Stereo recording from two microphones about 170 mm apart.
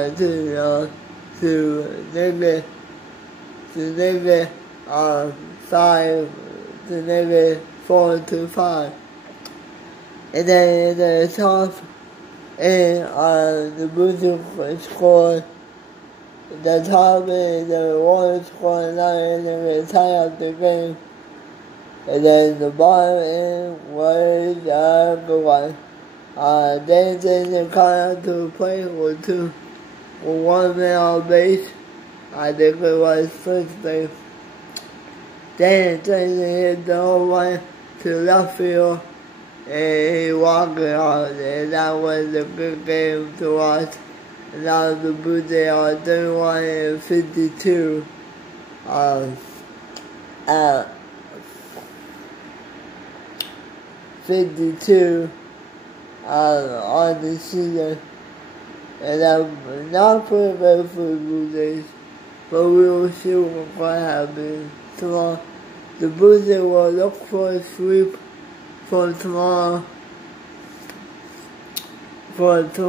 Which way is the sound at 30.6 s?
10° left (ahead or behind).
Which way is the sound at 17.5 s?
20° left (ahead or behind).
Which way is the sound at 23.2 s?
15° left (ahead or behind).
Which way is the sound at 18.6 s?
40° left (ahead or behind).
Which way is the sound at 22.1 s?
35° left (ahead or behind).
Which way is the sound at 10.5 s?
15° left (ahead or behind).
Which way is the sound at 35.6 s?
15° left (ahead or behind).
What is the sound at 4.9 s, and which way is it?
Speech, 10° left (ahead or behind).